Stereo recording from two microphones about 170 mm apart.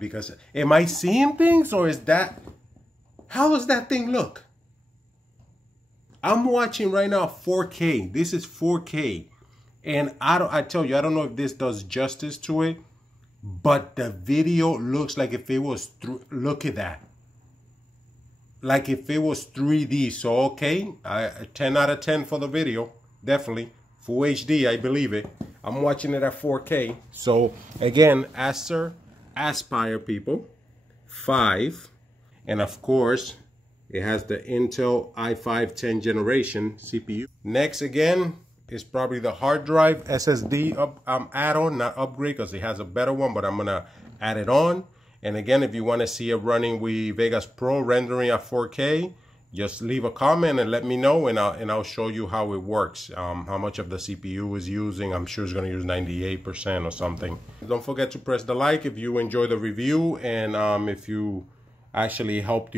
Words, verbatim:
Because am I seeing things, or is that, how does that thing look? I'm watching right now four K. This is four K. And I don't, I tell you, I don't know if this does justice to it, but the video looks like if it was, look at that. Like if it was three D. So, okay, I, ten out of ten for the video. Definitely. Full H D, I believe it. I'm watching it at four K. So, again, Acer Aspire, people. five. And, of course, it has the Intel i five tenth generation C P U. Next, again, is probably the hard drive S S D up, um, add-on, not upgrade, because it has a better one, but I'm going to add it on. And again, if you want to see it running with Vegas Pro rendering at four K, just leave a comment and let me know, and I'll, and I'll show you how it works, um, how much of the C P U is using. I'm sure it's going to use ninety-eight percent or something. Don't forget to press the like if you enjoy the review, and um, if you actually helped you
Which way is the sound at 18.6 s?
Centre (ahead or behind).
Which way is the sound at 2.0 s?
10° left (ahead or behind).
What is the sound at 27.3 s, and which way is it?
Speech, 35° right (ahead or behind).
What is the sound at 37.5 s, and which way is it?
Speech, centre (ahead or behind).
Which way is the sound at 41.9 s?
5° right (ahead or behind).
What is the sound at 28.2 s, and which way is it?
Speech, centre (ahead or behind).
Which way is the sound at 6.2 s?
5° left (ahead or behind).